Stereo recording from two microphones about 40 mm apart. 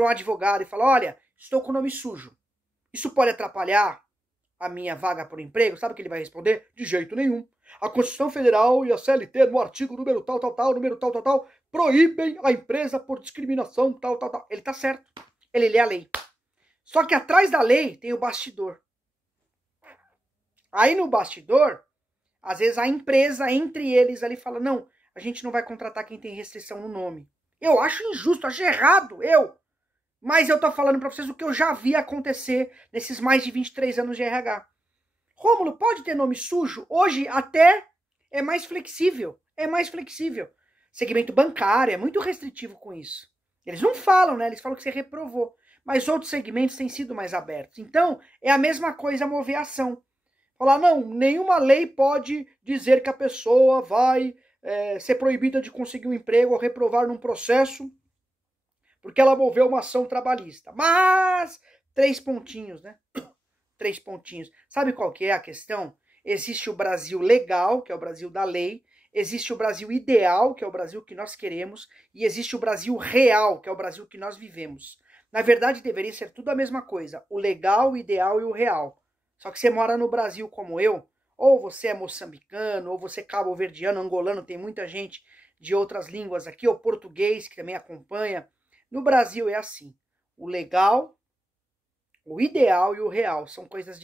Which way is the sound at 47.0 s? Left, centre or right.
Right.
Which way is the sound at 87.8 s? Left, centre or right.
Right.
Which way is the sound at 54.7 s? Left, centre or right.
Right.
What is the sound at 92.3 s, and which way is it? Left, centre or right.
Speech, right.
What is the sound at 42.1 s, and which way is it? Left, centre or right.
Speech, right.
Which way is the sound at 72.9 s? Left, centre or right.
Right.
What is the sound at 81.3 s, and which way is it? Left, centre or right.
Speech, right.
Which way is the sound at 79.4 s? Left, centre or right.
Right.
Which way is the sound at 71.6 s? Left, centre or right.
Centre.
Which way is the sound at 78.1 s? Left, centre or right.
Right.